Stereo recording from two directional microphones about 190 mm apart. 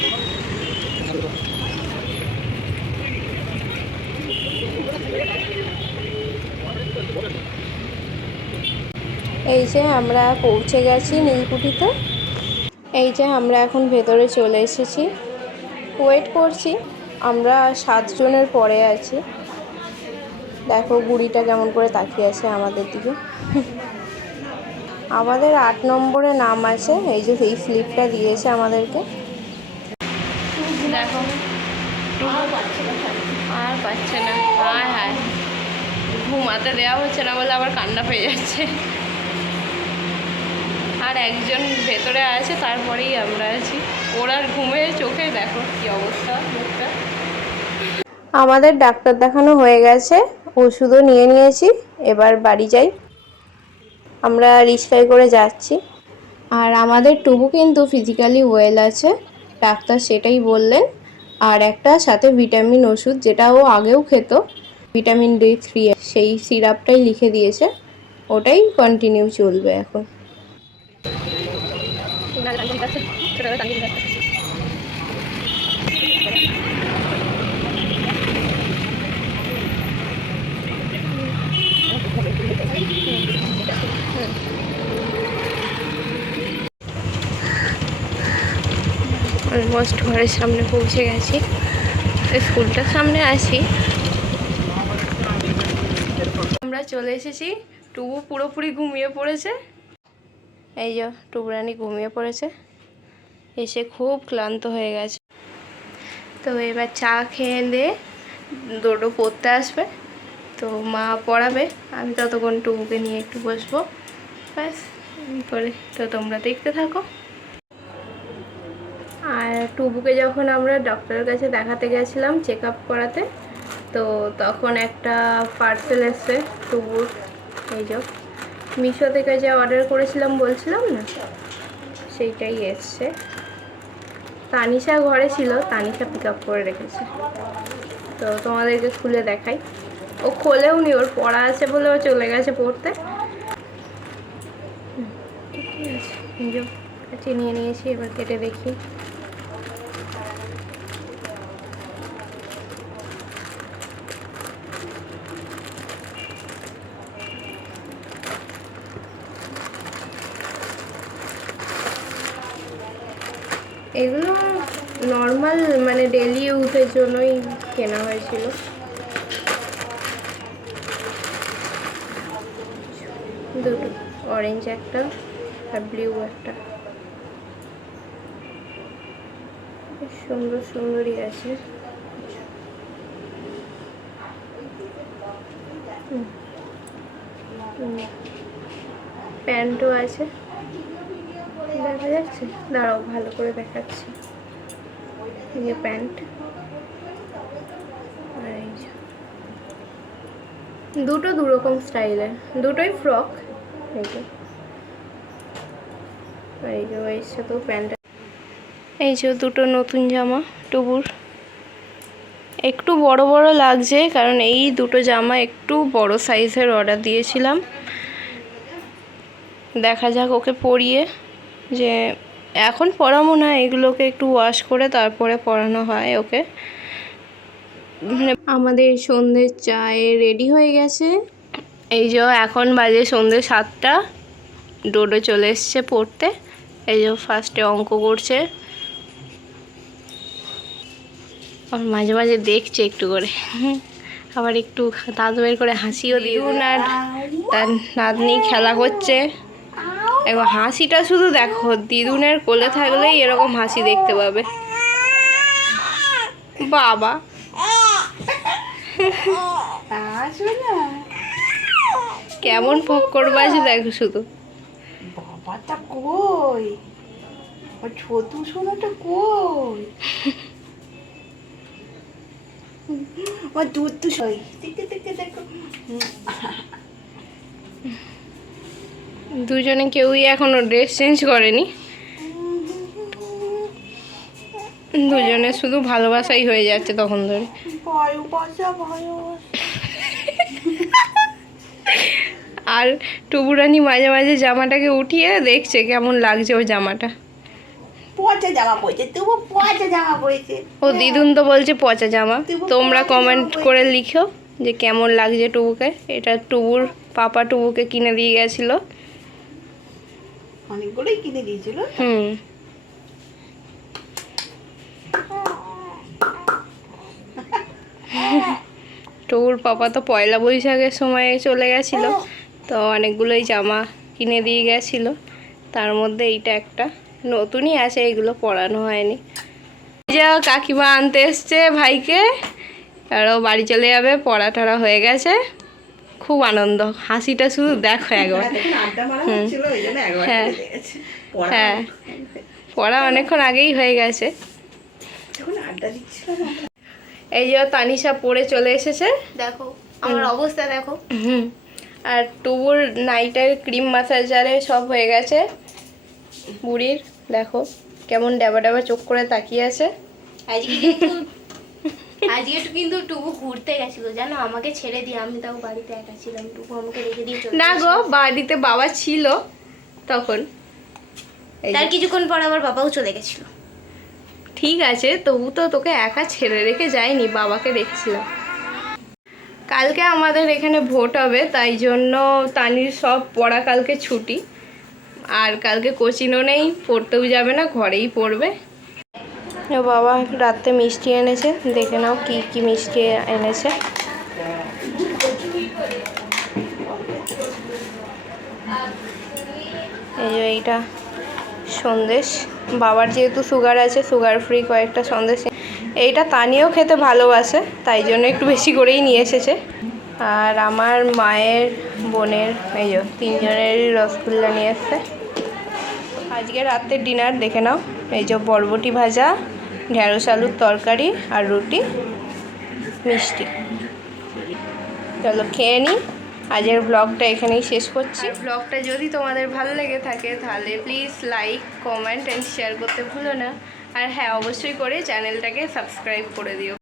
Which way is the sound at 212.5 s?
10° right (ahead or behind).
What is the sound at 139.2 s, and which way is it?
A woman's voice, 5° right (ahead or behind).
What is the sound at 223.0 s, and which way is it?
Speech, 20° right (ahead or behind).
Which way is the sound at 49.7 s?
20° left (ahead or behind).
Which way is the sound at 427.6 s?
25° right (ahead or behind).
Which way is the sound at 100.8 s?
5° right (ahead or behind).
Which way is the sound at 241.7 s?
Centre (ahead or behind).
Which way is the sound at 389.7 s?
Centre (ahead or behind).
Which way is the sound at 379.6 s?
Centre (ahead or behind).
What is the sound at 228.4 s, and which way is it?
Speech, 45° left (ahead or behind).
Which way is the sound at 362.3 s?
10° right (ahead or behind).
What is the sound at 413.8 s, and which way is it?
A woman's voice, centre (ahead or behind).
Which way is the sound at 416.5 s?
Centre (ahead or behind).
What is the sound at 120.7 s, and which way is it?
A woman's voice, 5° right (ahead or behind).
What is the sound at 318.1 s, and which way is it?
Speech, centre (ahead or behind).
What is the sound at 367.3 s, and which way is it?
Speech, 5° left (ahead or behind).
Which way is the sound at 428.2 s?
Centre (ahead or behind).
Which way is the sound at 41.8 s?
5° right (ahead or behind).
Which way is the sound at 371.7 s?
Centre (ahead or behind).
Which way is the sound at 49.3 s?
5° right (ahead or behind).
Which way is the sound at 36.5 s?
5° right (ahead or behind).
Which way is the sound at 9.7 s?
30° left (ahead or behind).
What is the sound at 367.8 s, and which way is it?
A woman's voice, 5° left (ahead or behind).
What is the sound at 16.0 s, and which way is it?
A woman's voice, 30° left (ahead or behind).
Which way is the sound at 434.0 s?
Centre (ahead or behind).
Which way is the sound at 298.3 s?
25° right (ahead or behind).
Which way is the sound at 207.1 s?
10° right (ahead or behind).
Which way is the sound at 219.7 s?
10° right (ahead or behind).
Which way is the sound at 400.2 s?
Centre (ahead or behind).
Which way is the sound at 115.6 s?
Centre (ahead or behind).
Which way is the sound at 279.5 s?
Centre (ahead or behind).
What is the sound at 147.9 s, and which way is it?
A woman's voice, centre (ahead or behind).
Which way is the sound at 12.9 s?
35° left (ahead or behind).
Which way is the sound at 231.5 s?
Centre (ahead or behind).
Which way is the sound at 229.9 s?
50° left (ahead or behind).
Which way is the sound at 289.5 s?
5° right (ahead or behind).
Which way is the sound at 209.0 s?
5° right (ahead or behind).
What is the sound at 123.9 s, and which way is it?
Speech, 70° right (ahead or behind).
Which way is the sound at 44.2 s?
Centre (ahead or behind).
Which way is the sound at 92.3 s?
5° right (ahead or behind).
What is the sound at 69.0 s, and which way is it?
Speech, 25° left (ahead or behind).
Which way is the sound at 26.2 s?
20° left (ahead or behind).